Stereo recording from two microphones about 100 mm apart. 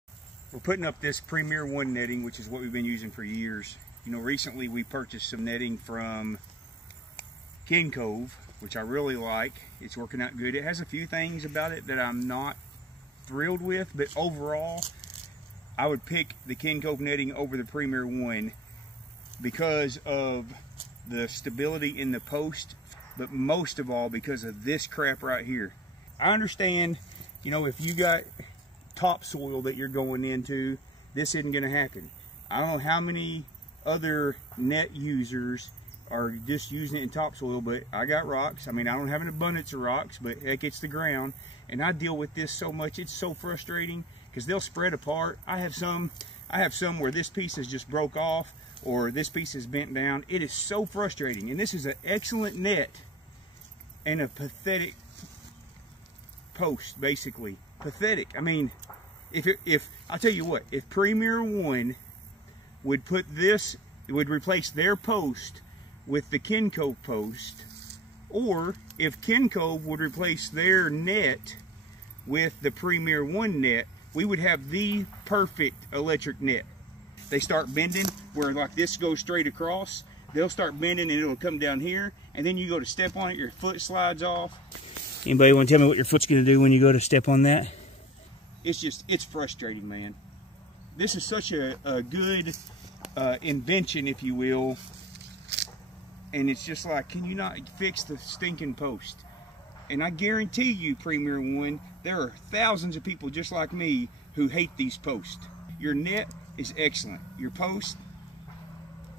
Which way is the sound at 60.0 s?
45° left (ahead or behind).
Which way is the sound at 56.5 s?
50° left (ahead or behind).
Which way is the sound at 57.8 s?
40° left (ahead or behind).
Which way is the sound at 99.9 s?
40° left (ahead or behind).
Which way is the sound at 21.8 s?
30° left (ahead or behind).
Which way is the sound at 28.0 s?
50° left (ahead or behind).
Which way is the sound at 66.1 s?
40° left (ahead or behind).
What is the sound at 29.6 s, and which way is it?
Speech, 35° left (ahead or behind).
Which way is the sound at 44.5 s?
45° left (ahead or behind).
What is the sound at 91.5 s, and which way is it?
Speech, 50° left (ahead or behind).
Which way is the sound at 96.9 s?
30° left (ahead or behind).